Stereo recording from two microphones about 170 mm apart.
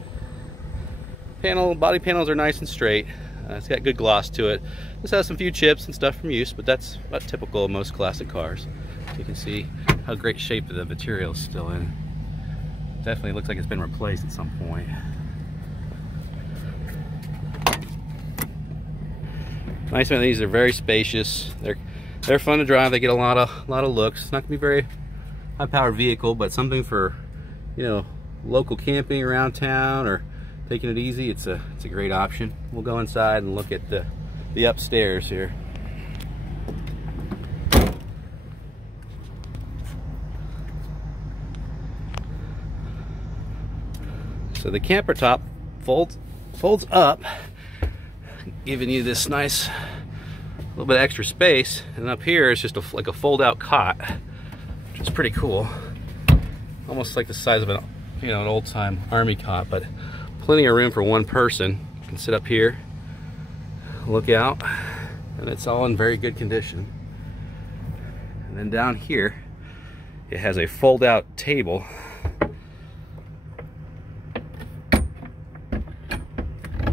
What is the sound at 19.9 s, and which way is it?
Speech, 10° left (ahead or behind).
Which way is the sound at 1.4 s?
10° right (ahead or behind).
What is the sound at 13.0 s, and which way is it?
Speech, 5° left (ahead or behind).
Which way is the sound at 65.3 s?
25° left (ahead or behind).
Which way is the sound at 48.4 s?
Centre (ahead or behind).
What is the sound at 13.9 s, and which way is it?
Speech, 20° left (ahead or behind).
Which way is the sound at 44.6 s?
10° right (ahead or behind).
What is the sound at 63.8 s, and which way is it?
Speech, 15° left (ahead or behind).